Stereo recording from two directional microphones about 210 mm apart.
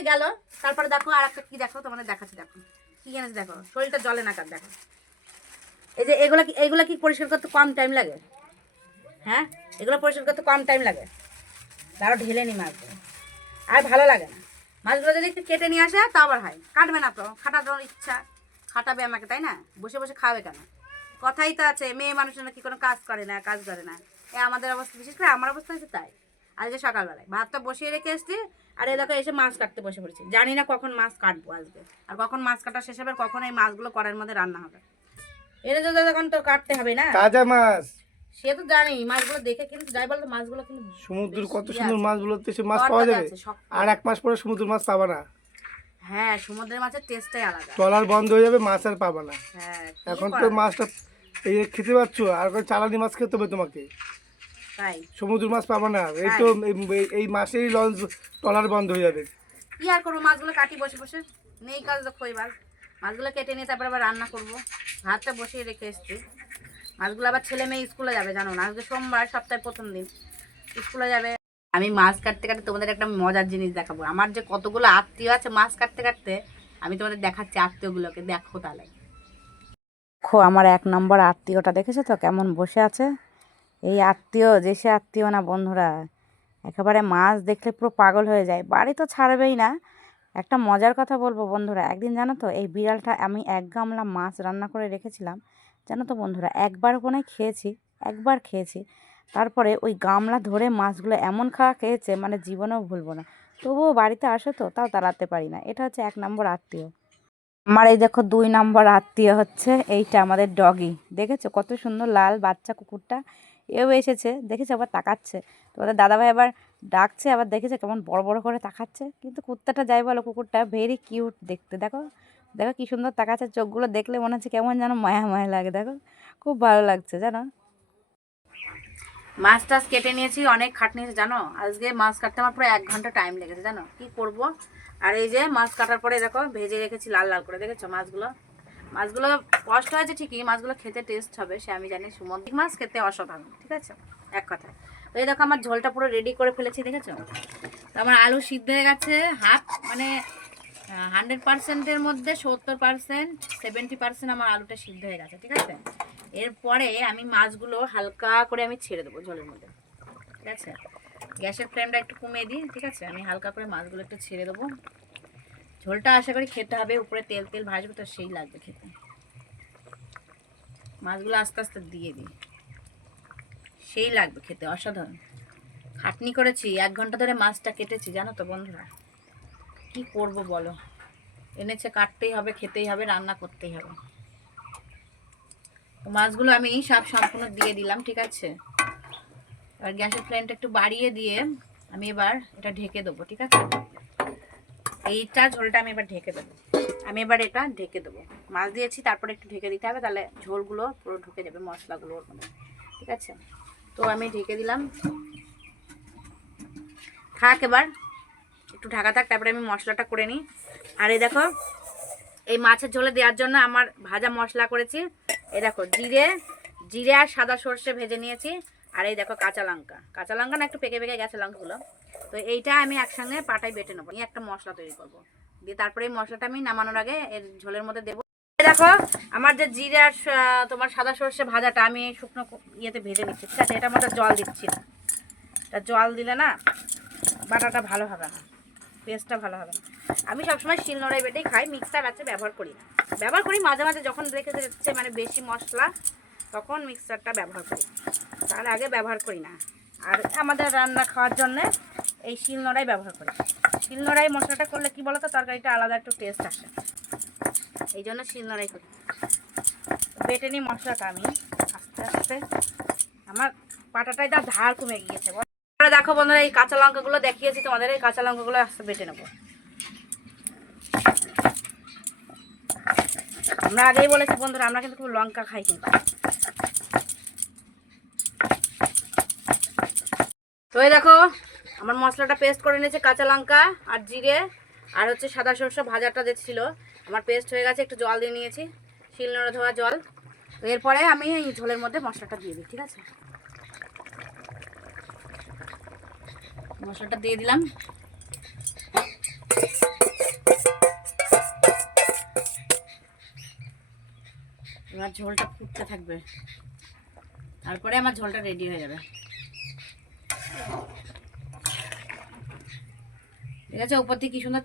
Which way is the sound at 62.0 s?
Centre (ahead or behind).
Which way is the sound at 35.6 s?
20° right (ahead or behind).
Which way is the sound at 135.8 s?
10° right (ahead or behind).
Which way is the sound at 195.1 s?
35° left (ahead or behind).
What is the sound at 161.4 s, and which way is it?
Speech, 45° left (ahead or behind).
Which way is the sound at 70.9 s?
5° right (ahead or behind).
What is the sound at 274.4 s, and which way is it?
Speech, 5° right (ahead or behind).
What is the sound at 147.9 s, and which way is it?
Speech, 40° left (ahead or behind).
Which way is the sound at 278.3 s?
10° right (ahead or behind).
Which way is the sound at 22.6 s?
10° right (ahead or behind).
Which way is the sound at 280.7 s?
5° right (ahead or behind).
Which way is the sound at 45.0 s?
Centre (ahead or behind).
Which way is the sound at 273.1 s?
10° right (ahead or behind).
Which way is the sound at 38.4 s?
20° right (ahead or behind).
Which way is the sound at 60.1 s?
10° right (ahead or behind).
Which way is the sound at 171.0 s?
40° left (ahead or behind).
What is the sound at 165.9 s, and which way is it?
Speech, 40° left (ahead or behind).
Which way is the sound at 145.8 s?
5° right (ahead or behind).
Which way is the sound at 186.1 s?
35° left (ahead or behind).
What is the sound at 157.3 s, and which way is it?
Speech, 40° left (ahead or behind).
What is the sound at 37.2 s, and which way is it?
Speech, centre (ahead or behind).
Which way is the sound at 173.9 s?
40° left (ahead or behind).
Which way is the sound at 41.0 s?
Centre (ahead or behind).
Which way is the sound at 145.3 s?
20° right (ahead or behind).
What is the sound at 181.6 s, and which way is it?
Speech, 40° left (ahead or behind).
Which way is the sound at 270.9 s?
10° right (ahead or behind).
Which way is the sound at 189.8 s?
30° left (ahead or behind).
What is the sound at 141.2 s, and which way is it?
A woman's voice, 20° right (ahead or behind).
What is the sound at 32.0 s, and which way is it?
Speech, 10° right (ahead or behind).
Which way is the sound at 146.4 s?
15° left (ahead or behind).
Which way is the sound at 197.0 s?
5° right (ahead or behind).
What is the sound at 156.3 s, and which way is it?
Speech, 40° left (ahead or behind).